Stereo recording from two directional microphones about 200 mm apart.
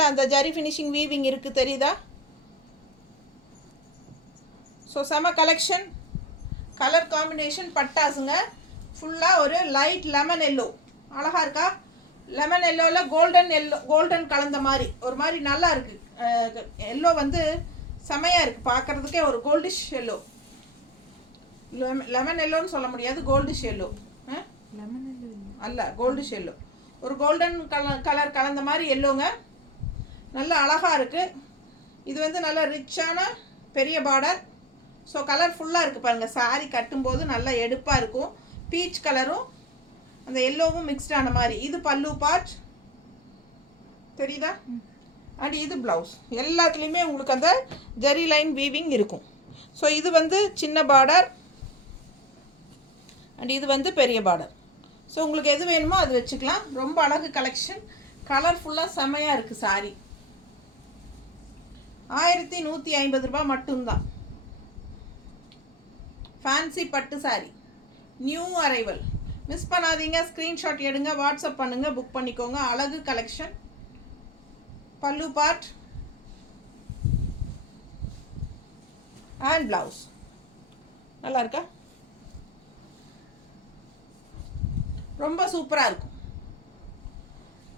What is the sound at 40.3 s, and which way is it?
A woman's voice, 15° left (ahead or behind).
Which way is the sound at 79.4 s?
20° left (ahead or behind).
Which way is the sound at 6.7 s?
20° left (ahead or behind).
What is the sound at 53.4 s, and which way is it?
A woman's voice, 30° left (ahead or behind).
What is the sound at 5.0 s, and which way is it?
A woman's voice, 30° left (ahead or behind).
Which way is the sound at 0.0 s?
30° left (ahead or behind).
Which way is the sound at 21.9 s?
20° left (ahead or behind).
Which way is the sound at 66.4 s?
20° left (ahead or behind).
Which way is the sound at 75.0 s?
20° left (ahead or behind).